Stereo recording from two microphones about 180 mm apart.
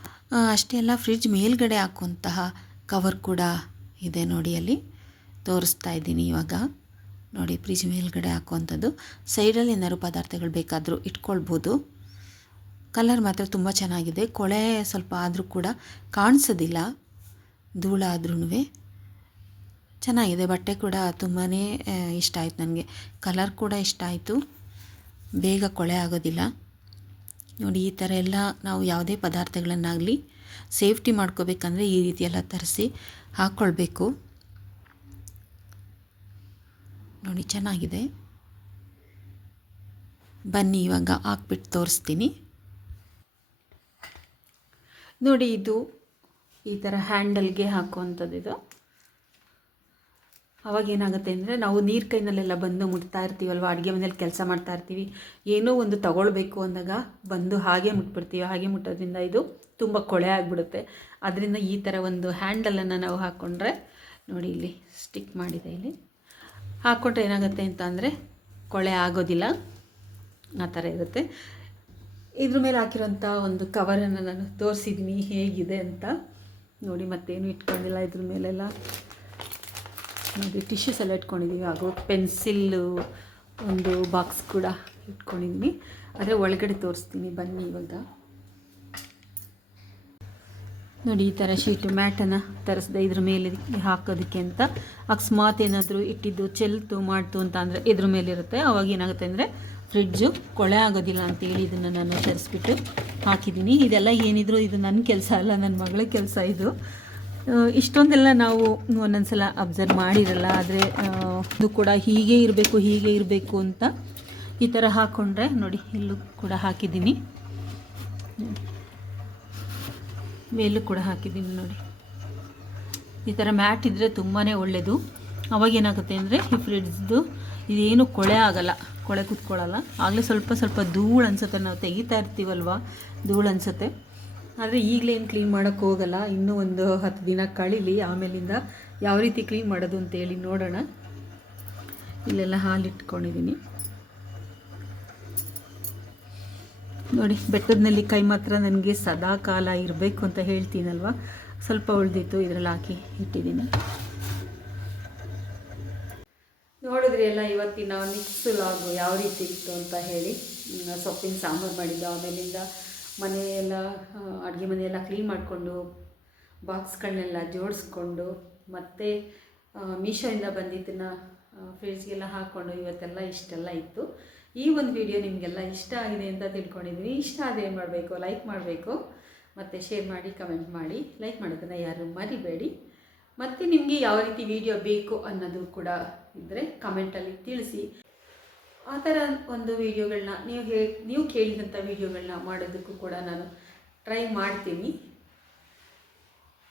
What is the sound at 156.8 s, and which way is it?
A woman's voice, 10° right (ahead or behind).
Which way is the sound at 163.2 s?
15° right (ahead or behind).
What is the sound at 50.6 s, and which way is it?
A woman's voice, 10° right (ahead or behind).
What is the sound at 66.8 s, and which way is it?
A woman's voice, 5° right (ahead or behind).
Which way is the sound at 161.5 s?
10° right (ahead or behind).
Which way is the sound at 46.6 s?
15° right (ahead or behind).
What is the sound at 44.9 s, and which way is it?
Speech, centre (ahead or behind).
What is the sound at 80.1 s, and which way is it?
Speech, 15° right (ahead or behind).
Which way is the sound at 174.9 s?
10° right (ahead or behind).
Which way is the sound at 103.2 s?
30° right (ahead or behind).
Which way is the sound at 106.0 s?
20° right (ahead or behind).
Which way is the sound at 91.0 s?
25° right (ahead or behind).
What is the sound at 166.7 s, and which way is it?
A woman's voice, 10° right (ahead or behind).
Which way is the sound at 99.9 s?
25° right (ahead or behind).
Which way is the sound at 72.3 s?
20° right (ahead or behind).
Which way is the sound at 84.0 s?
10° right (ahead or behind).